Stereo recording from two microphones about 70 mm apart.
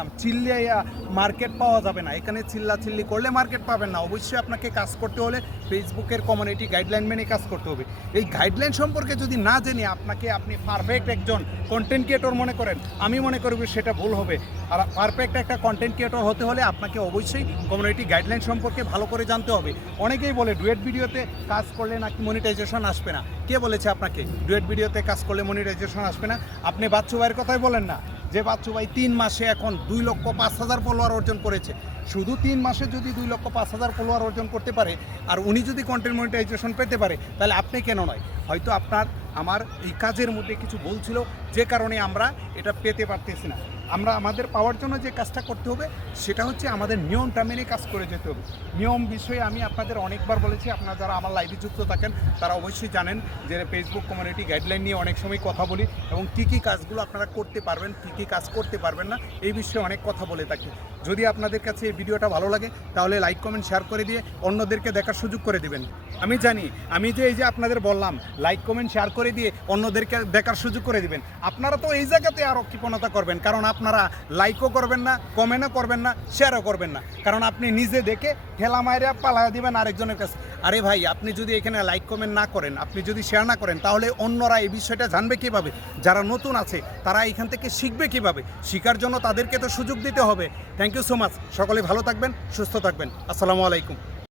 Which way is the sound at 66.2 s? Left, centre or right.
Right.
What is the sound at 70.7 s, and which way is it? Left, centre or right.
Speech, right.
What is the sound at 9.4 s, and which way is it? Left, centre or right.
Speech, right.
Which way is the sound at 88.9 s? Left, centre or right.
Right.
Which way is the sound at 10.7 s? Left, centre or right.
Right.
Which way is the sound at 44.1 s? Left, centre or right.
Right.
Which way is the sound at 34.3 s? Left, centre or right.
Right.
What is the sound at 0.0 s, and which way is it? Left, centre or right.
Speech, right.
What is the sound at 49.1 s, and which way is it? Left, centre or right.
Speech, right.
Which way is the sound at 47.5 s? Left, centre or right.
Right.